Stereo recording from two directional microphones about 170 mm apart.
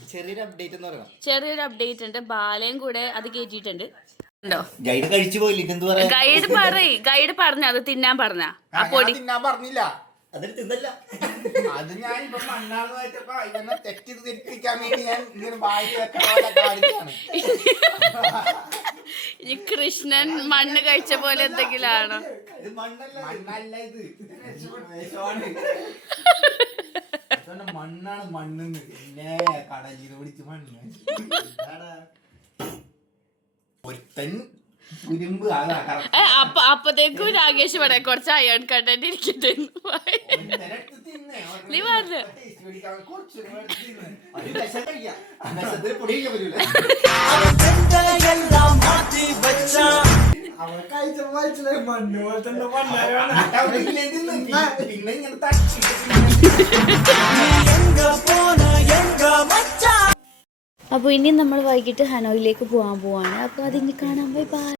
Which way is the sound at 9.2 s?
5° left (ahead or behind).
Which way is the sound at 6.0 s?
10° left (ahead or behind).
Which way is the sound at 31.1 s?
30° left (ahead or behind).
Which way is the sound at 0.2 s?
40° right (ahead or behind).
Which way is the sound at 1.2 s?
25° left (ahead or behind).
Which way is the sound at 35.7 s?
30° left (ahead or behind).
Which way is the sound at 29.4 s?
5° right (ahead or behind).